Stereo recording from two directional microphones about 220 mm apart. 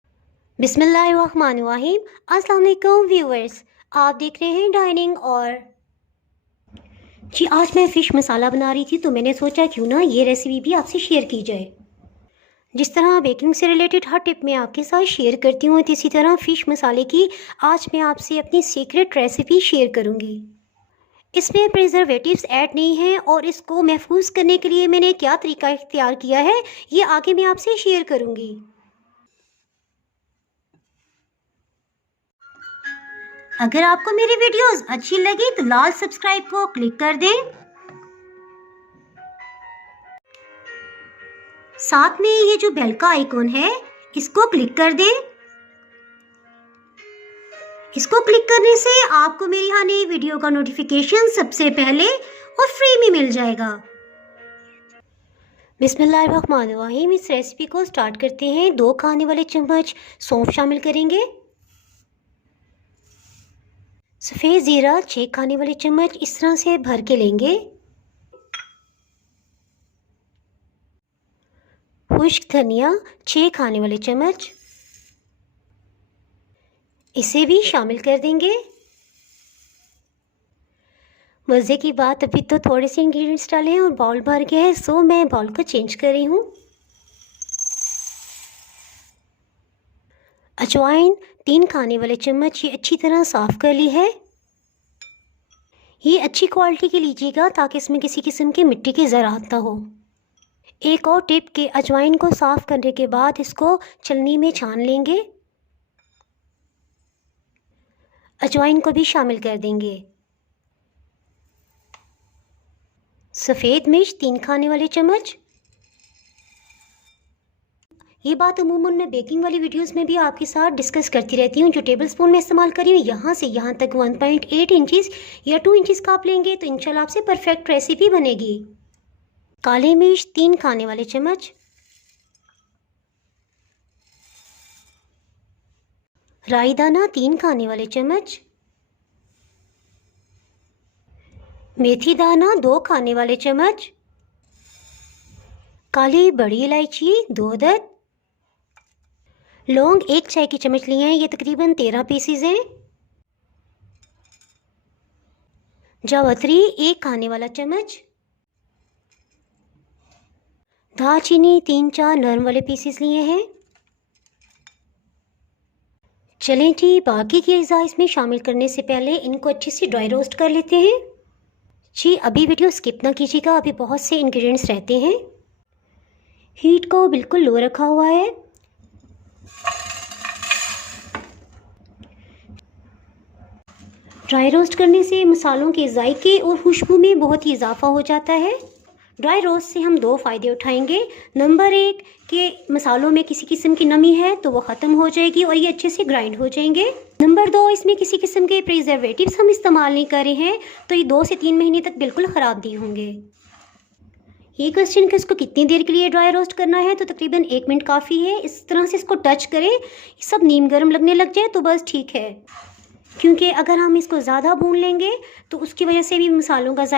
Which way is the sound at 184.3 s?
30° left (ahead or behind).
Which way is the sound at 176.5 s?
35° left (ahead or behind).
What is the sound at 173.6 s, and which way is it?
A woman's voice, 40° left (ahead or behind).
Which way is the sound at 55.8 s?
50° left (ahead or behind).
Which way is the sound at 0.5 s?
45° left (ahead or behind).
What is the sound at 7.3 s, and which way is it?
Speech, 35° left (ahead or behind).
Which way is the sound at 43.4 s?
10° right (ahead or behind).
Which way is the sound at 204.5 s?
35° left (ahead or behind).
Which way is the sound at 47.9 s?
10° right (ahead or behind).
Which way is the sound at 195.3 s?
40° left (ahead or behind).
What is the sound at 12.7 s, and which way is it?
A woman's voice, 45° left (ahead or behind).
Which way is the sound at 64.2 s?
50° left (ahead or behind).